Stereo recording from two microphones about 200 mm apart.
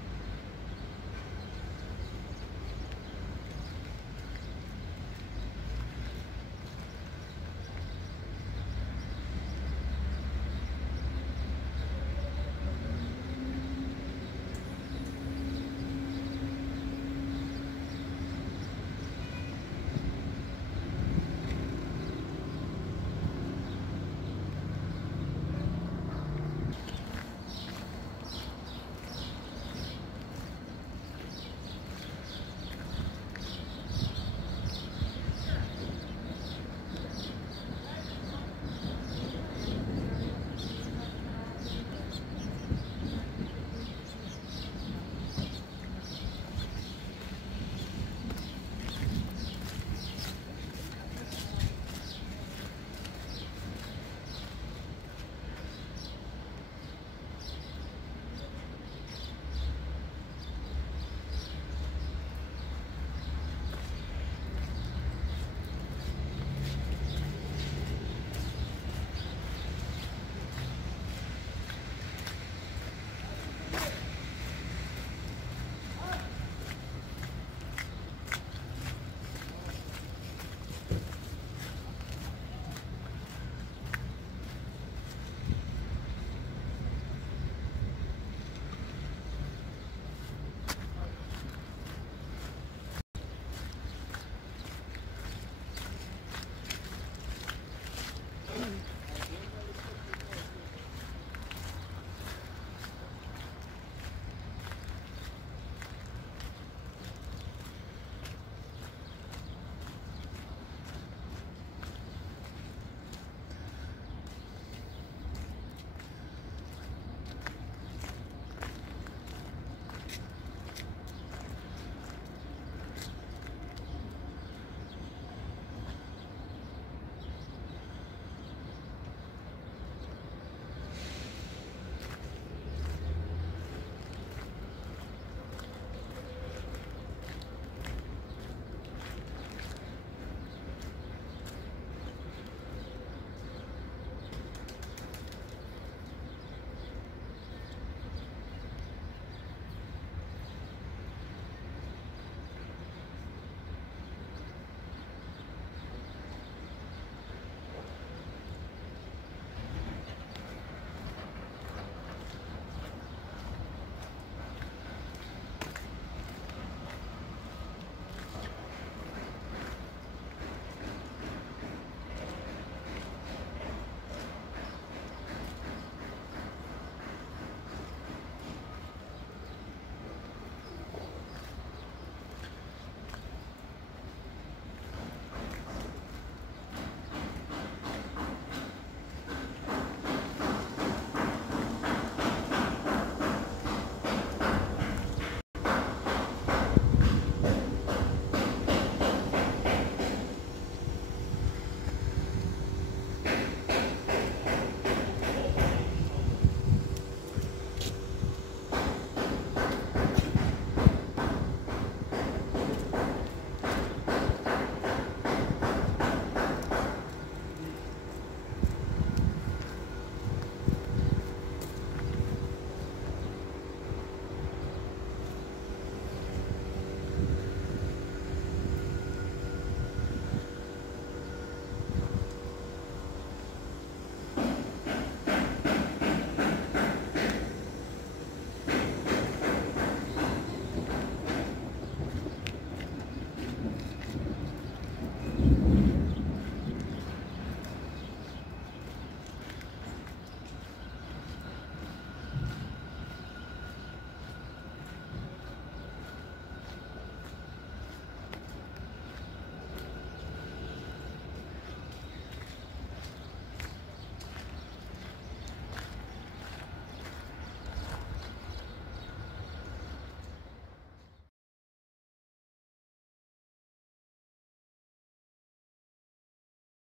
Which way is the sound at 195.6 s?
10° right (ahead or behind).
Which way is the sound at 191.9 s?
Centre (ahead or behind).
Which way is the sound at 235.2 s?
50° left (ahead or behind).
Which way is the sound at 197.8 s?
25° right (ahead or behind).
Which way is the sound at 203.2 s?
55° right (ahead or behind).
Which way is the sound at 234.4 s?
35° left (ahead or behind).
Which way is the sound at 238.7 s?
55° left (ahead or behind).